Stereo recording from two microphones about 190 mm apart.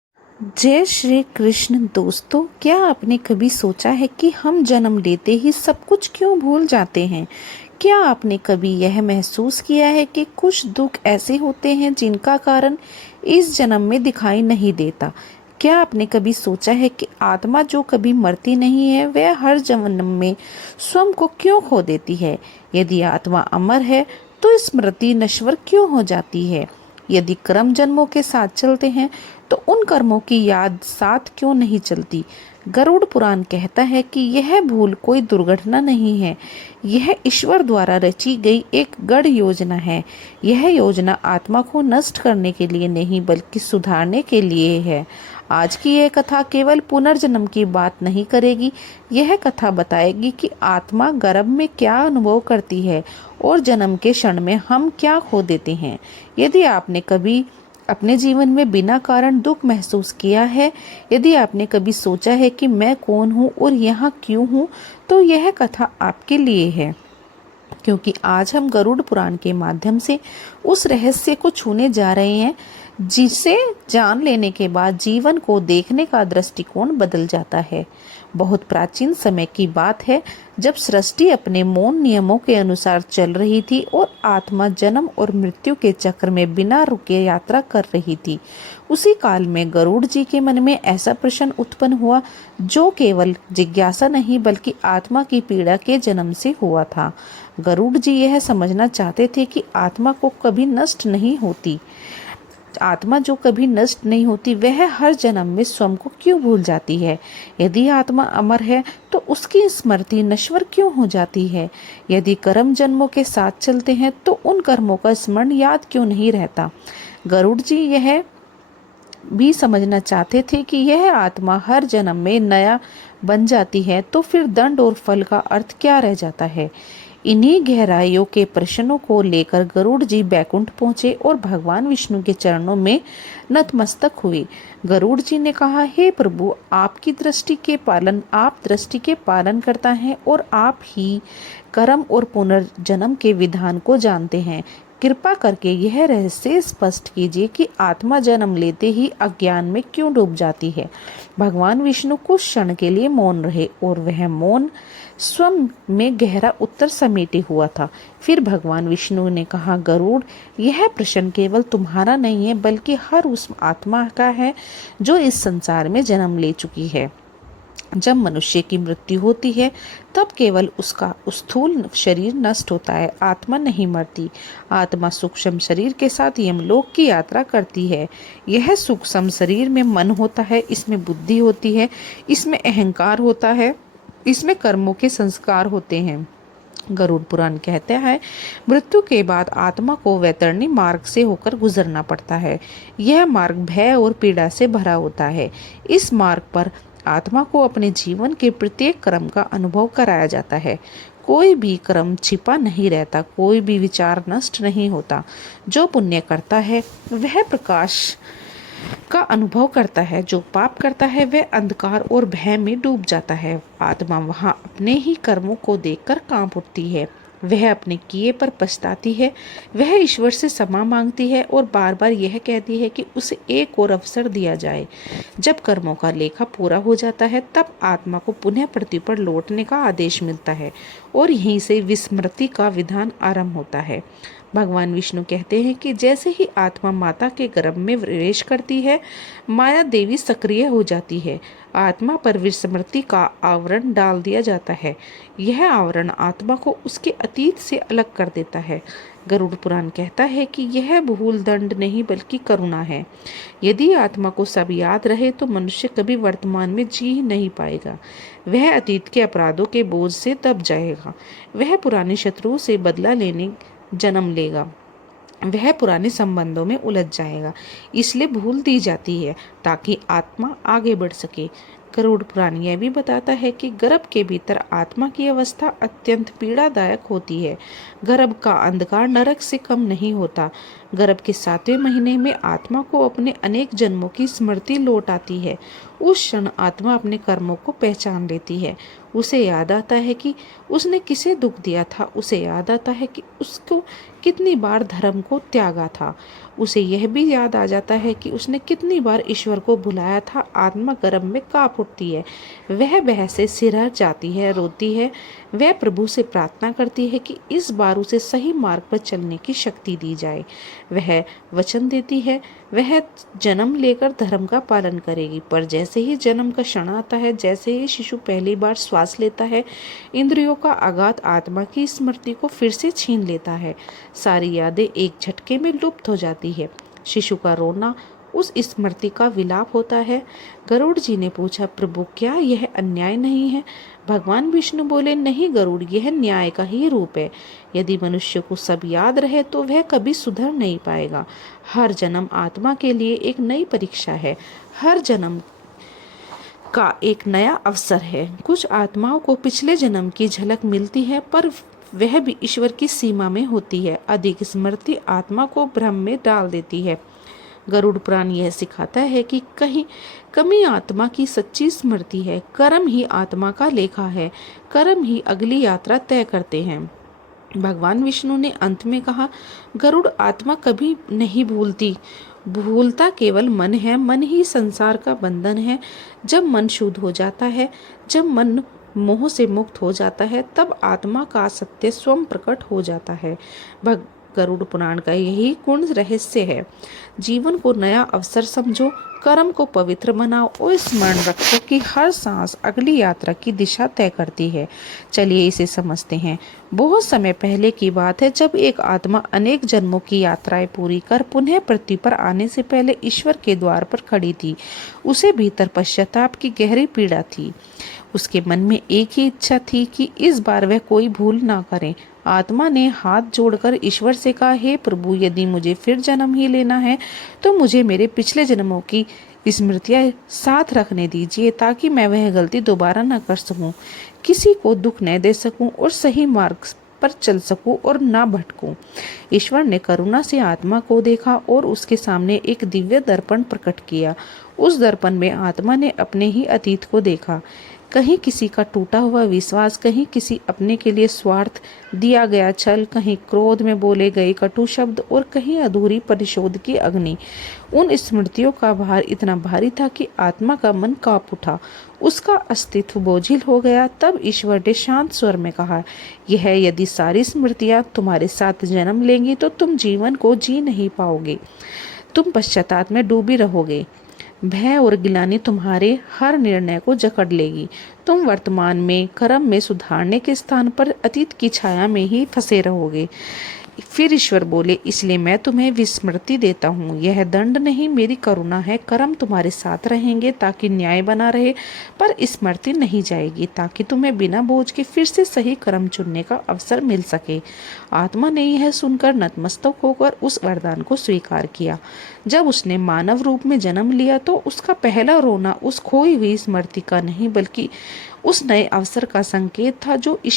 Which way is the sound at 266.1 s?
50° left (ahead or behind).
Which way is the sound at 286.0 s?
50° left (ahead or behind).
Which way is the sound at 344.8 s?
50° left (ahead or behind).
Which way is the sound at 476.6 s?
50° left (ahead or behind).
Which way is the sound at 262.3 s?
55° left (ahead or behind).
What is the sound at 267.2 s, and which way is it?
A woman's voice, 60° left (ahead or behind).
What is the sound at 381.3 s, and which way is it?
A woman's voice, 50° left (ahead or behind).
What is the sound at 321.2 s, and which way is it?
A woman's voice, 65° left (ahead or behind).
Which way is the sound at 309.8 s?
50° left (ahead or behind).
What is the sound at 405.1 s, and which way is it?
A woman's voice, 45° left (ahead or behind).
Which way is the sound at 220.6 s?
55° left (ahead or behind).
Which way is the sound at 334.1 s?
50° left (ahead or behind).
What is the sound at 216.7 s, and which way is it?
A woman's voice, 50° left (ahead or behind).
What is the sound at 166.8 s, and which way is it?
A woman's voice, 45° left (ahead or behind).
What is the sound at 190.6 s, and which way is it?
A woman's voice, 45° left (ahead or behind).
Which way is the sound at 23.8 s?
40° left (ahead or behind).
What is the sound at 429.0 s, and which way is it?
Speech, 45° left (ahead or behind).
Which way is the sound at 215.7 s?
60° left (ahead or behind).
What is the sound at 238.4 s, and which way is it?
A woman's voice, 55° left (ahead or behind).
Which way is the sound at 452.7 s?
45° left (ahead or behind).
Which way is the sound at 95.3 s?
40° left (ahead or behind).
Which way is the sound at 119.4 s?
45° left (ahead or behind).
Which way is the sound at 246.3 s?
70° left (ahead or behind).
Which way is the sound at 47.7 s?
45° left (ahead or behind).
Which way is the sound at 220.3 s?
80° left.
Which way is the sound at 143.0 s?
45° left (ahead or behind).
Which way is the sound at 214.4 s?
50° left (ahead or behind).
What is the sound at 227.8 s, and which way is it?
Speech, 65° left (ahead or behind).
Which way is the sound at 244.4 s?
65° left (ahead or behind).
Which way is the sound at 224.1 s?
65° left (ahead or behind).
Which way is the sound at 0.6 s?
50° left (ahead or behind).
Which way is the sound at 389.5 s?
65° left (ahead or behind).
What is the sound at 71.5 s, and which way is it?
A woman's voice, 40° left (ahead or behind).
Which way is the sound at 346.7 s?
60° left (ahead or behind).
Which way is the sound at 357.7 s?
50° left (ahead or behind).